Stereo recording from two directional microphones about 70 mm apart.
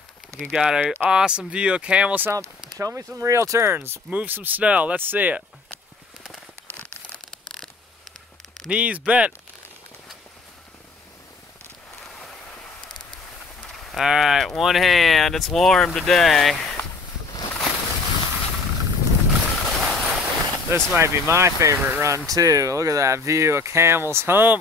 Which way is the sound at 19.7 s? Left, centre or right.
Centre.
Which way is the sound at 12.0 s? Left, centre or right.
Centre.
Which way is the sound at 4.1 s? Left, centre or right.
Right.